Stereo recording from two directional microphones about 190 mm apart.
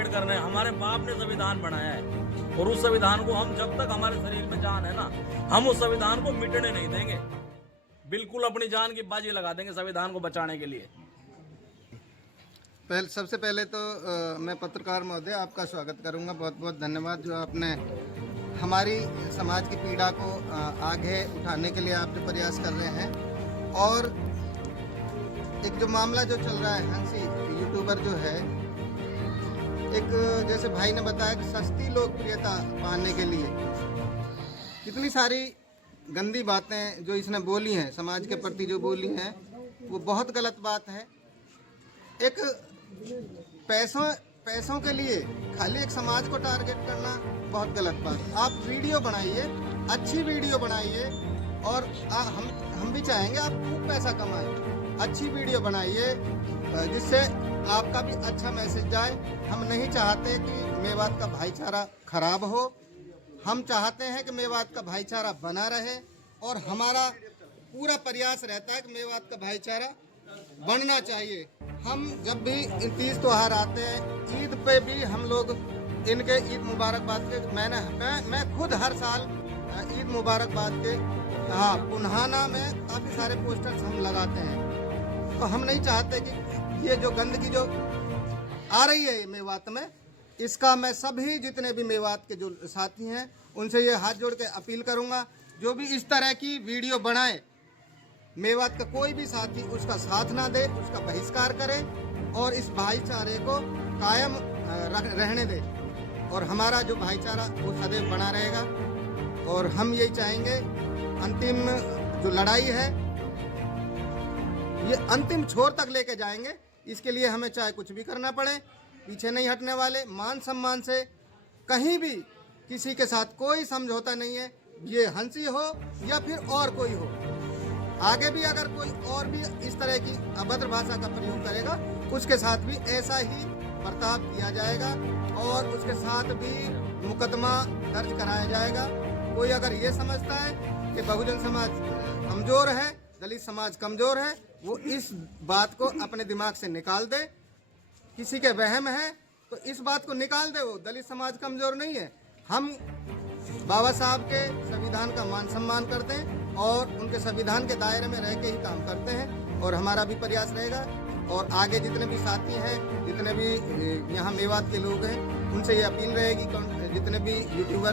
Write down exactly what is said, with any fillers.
करने हमारे बाप ने संविधान बनाया है और उस संविधान को हम जब तक हमारे शरीर में जान है ना, हम उस संविधान को मिटने नहीं देंगे। बिल्कुल अपनी जान की बाजी लगा देंगे संविधान को बचाने के लिए। पहले सबसे पहले तो आ, मैं पत्रकार महोदय आपका स्वागत करूंगा। बहुत बहुत धन्यवाद जो आपने हमारी समाज की पीड़ा को आ, आगे उठाने के लिए आप जो प्रयास कर रहे हैं। और एक जो मामला जो चल रहा है, हंसी यूट्यूबर जो है, एक जैसे भाई ने बताया कि सस्ती लोकप्रियता पाने के लिए कितनी सारी गंदी बातें जो इसने बोली हैं, समाज के प्रति जो बोली हैं, वो बहुत गलत बात है। एक पैसों पैसों के लिए खाली एक समाज को टारगेट करना बहुत गलत बात। आप वीडियो बनाइए, अच्छी वीडियो बनाइए, और आ, हम हम भी चाहेंगे आप खूब पैसा कमाएं। अच्छी वीडियो बनाइए जिससे आपका भी अच्छा मैसेज जाए। हम नहीं चाहते कि मेवात का भाईचारा खराब हो, हम चाहते हैं कि मेवात का भाईचारा बना रहे, और हमारा पूरा प्रयास रहता है कि मेवात का भाईचारा बनना चाहिए। हम जब भी तीज त्योहार आते हैं, ईद पे भी हम लोग इनके ईद मुबारकबाद के मैंने मैं, मैं खुद हर साल ईद मुबारकबाद के हाँ पुनहाना में काफ़ी सारे पोस्टर्स हम लगाते हैं। तो हम नहीं चाहते कि ये जो गंदगी जो आ रही है मेवात में, इसका मैं सभी जितने भी मेवात के जो साथी हैं उनसे ये हाथ जोड़ के अपील करूँगा, जो भी इस तरह की वीडियो बनाए, मेवात का कोई भी साथी उसका साथ ना दे, उसका बहिष्कार करे और इस भाईचारे को कायम रहने दे, और हमारा जो भाईचारा वो सदैव बना रहेगा। और हम यही चाहेंगे, अंतिम जो लड़ाई है ये अंतिम छोर तक लेके जाएंगे। इसके लिए हमें चाहे कुछ भी करना पड़े, पीछे नहीं हटने वाले। मान सम्मान से कहीं भी किसी के साथ कोई समझौता नहीं है, ये हंसी हो या फिर और कोई हो। आगे भी अगर कोई और भी इस तरह की अभद्र भाषा का प्रयोग करेगा, उसके साथ भी ऐसा ही बर्ताव किया जाएगा और उसके साथ भी मुकदमा दर्ज कराया जाएगा। कोई अगर ये समझता है कि बहुजन समाज कमज़ोर है, दलित समाज कमज़ोर है, वो इस बात को अपने दिमाग से निकाल दे। किसी के वहम है तो इस बात को निकाल दे, वो दलित समाज कमज़ोर नहीं है। हम बाबा साहब के संविधान का मान सम्मान करते हैं और उनके संविधान के दायरे में रह के ही काम करते हैं, और हमारा भी प्रयास रहेगा। और आगे जितने भी साथी हैं, जितने भी यहाँ मेवात के लोग हैं, उनसे ये अपील रहेगी, जितने भी यूट्यूबर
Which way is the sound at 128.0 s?
15° left (ahead or behind).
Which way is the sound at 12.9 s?
5° left (ahead or behind).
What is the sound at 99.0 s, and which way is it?
Speech, 20° left (ahead or behind).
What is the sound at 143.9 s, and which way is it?
Speech, 10° left (ahead or behind).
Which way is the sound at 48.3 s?
15° left (ahead or behind).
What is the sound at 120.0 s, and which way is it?
Speech, 15° left (ahead or behind).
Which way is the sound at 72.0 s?
25° left (ahead or behind).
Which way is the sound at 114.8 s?
15° left (ahead or behind).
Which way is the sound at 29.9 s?
15° left (ahead or behind).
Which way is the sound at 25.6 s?
15° left (ahead or behind).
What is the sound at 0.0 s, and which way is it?
Speech, 10° left (ahead or behind).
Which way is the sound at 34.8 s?
10° left (ahead or behind).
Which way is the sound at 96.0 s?
5° left (ahead or behind).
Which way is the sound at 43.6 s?
15° left (ahead or behind).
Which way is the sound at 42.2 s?
15° left (ahead or behind).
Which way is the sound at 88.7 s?
15° left (ahead or behind).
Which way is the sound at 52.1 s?
15° left (ahead or behind).